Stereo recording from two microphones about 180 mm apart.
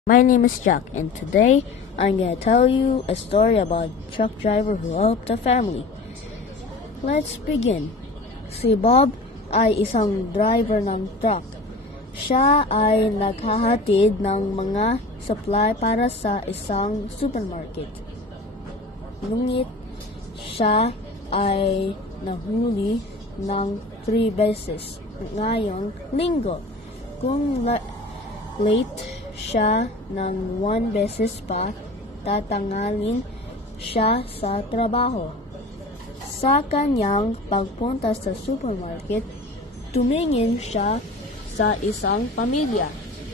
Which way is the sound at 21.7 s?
35° left (ahead or behind).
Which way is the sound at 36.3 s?
35° left (ahead or behind).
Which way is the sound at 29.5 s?
50° left (ahead or behind).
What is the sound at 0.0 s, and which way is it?
Speech, 50° left (ahead or behind).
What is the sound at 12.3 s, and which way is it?
Speech, 30° left (ahead or behind).